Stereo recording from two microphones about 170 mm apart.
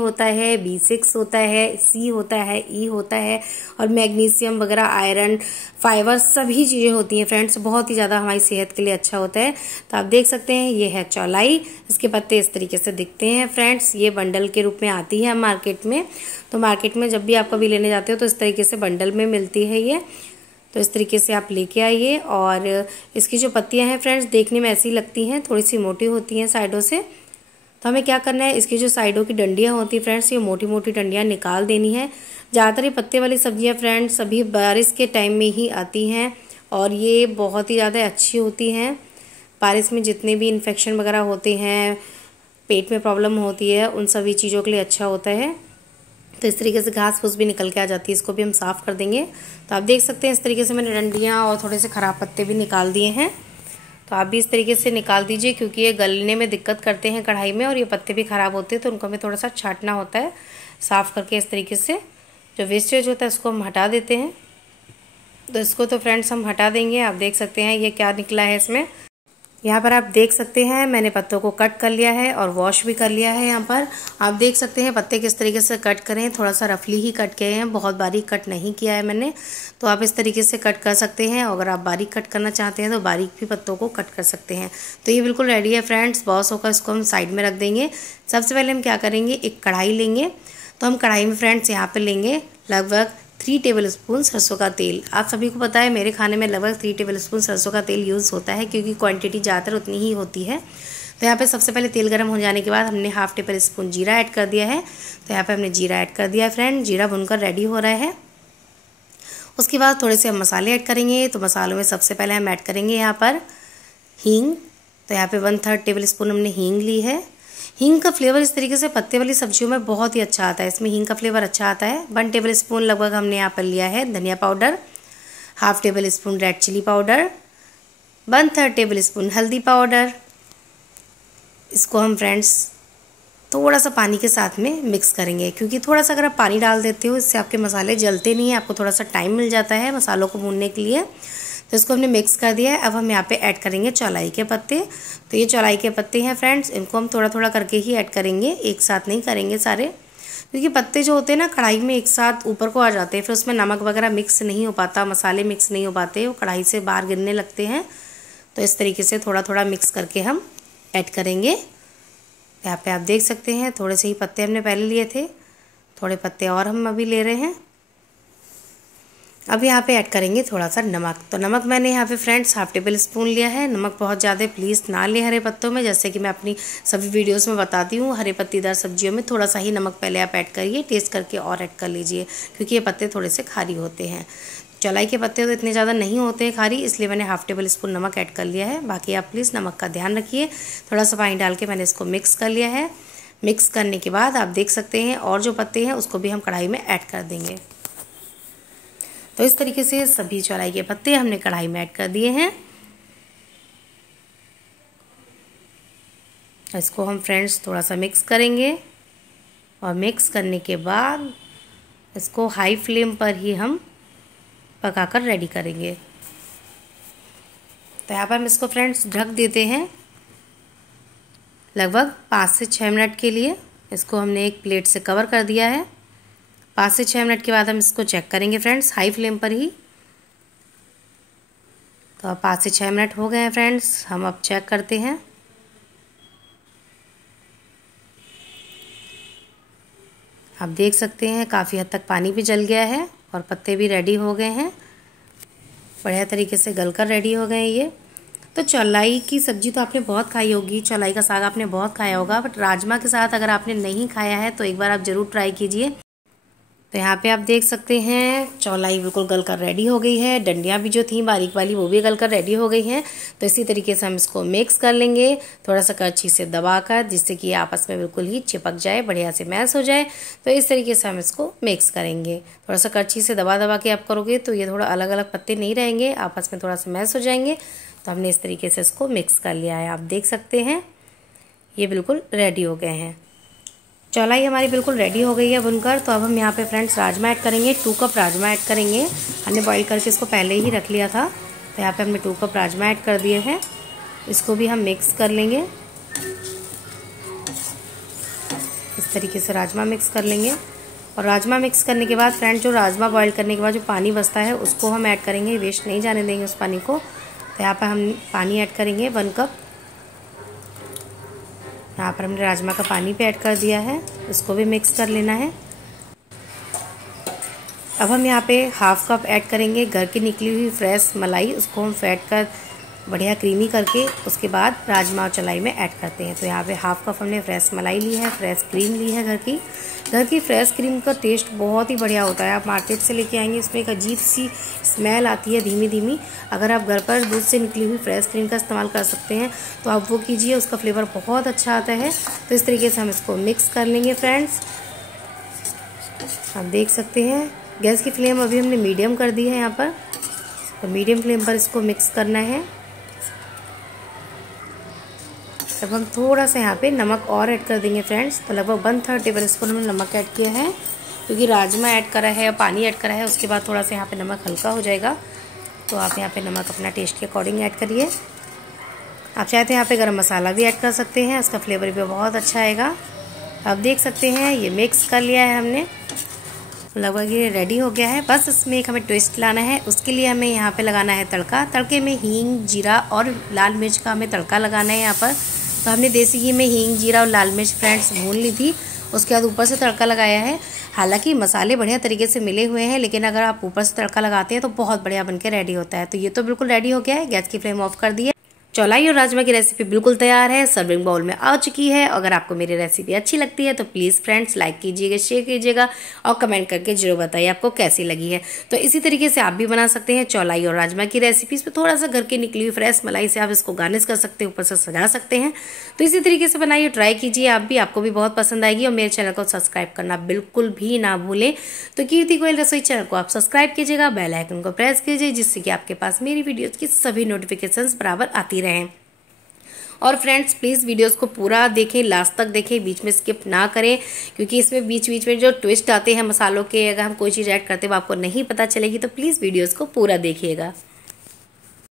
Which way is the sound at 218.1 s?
Centre (ahead or behind).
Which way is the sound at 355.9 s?
10° left (ahead or behind).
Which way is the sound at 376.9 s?
10° left (ahead or behind).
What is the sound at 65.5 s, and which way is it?
A woman's voice, centre (ahead or behind).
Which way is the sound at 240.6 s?
Centre (ahead or behind).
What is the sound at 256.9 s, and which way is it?
A woman's voice, 5° left (ahead or behind).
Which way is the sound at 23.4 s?
5° left (ahead or behind).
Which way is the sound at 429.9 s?
5° left (ahead or behind).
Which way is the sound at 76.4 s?
15° left (ahead or behind).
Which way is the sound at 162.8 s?
5° left (ahead or behind).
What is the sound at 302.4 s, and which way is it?
A woman's voice, centre (ahead or behind).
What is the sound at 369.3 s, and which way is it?
A woman's voice, 5° left (ahead or behind).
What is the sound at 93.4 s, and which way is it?
A woman's voice, centre (ahead or behind).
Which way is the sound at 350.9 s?
5° left (ahead or behind).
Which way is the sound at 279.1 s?
10° left (ahead or behind).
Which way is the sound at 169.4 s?
15° left (ahead or behind).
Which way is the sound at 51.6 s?
10° left (ahead or behind).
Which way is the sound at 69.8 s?
15° left (ahead or behind).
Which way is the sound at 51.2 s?
20° left (ahead or behind).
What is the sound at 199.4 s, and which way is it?
A woman's voice, 5° left (ahead or behind).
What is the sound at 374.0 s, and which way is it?
A woman's voice, centre (ahead or behind).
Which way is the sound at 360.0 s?
25° left (ahead or behind).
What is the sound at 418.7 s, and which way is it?
A woman's voice, centre (ahead or behind).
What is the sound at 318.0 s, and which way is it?
A woman's voice, 5° left (ahead or behind).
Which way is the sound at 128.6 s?
5° left (ahead or behind).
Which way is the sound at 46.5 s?
5° left (ahead or behind).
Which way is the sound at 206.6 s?
Centre (ahead or behind).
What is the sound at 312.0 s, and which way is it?
A woman's voice, 5° left (ahead or behind).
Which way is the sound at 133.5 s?
5° left (ahead or behind).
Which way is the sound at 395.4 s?
Centre (ahead or behind).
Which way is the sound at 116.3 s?
5° left (ahead or behind).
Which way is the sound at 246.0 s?
Centre (ahead or behind).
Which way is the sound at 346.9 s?
10° left (ahead or behind).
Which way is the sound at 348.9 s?
10° left (ahead or behind).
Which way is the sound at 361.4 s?
10° left (ahead or behind).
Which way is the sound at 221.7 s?
Centre (ahead or behind).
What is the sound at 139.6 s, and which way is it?
A woman's voice, 5° left (ahead or behind).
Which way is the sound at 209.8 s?
Centre (ahead or behind).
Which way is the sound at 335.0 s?
10° left (ahead or behind).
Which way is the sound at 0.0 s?
10° left (ahead or behind).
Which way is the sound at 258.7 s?
15° left (ahead or behind).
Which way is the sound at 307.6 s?
10° left (ahead or behind).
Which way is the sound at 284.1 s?
Centre (ahead or behind).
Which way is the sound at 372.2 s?
5° left (ahead or behind).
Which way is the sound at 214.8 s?
Centre (ahead or behind).